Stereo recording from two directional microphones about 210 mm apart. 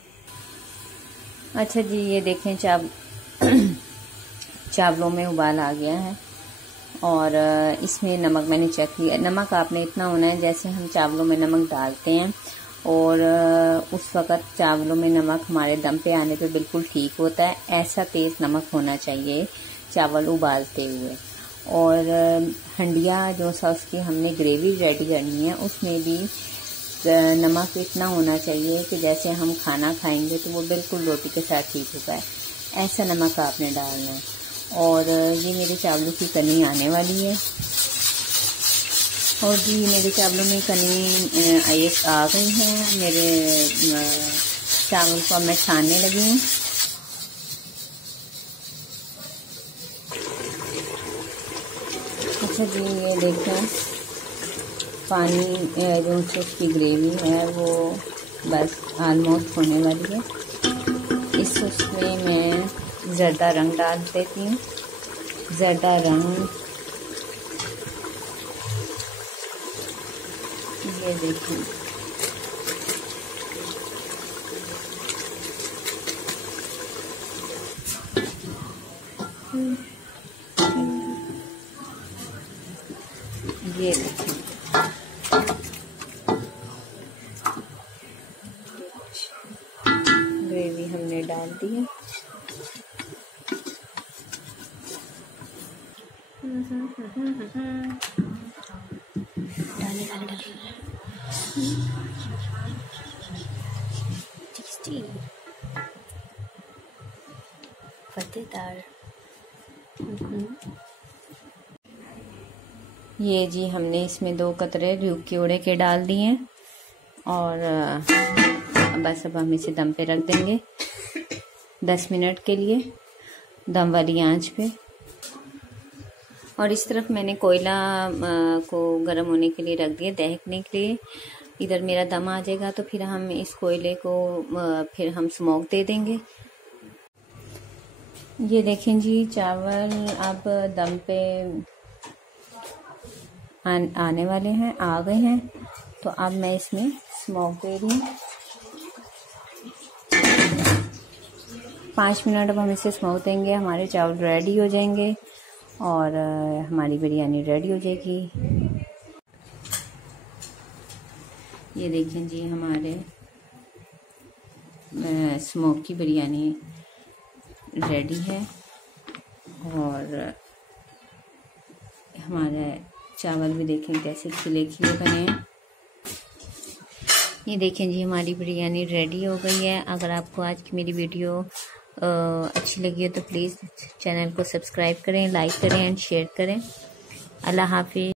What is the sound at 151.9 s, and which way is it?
A woman's voice, 15° right (ahead or behind).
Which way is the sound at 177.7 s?
5° right (ahead or behind).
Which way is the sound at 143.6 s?
15° right (ahead or behind).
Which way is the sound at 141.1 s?
25° right (ahead or behind).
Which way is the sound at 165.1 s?
20° left (ahead or behind).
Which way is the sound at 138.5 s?
20° right (ahead or behind).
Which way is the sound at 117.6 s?
15° right (ahead or behind).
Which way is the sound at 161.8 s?
35° left (ahead or behind).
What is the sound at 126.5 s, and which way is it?
A woman's voice, 5° right (ahead or behind).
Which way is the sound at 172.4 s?
25° left (ahead or behind).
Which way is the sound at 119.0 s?
15° right (ahead or behind).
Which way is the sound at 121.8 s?
15° right (ahead or behind).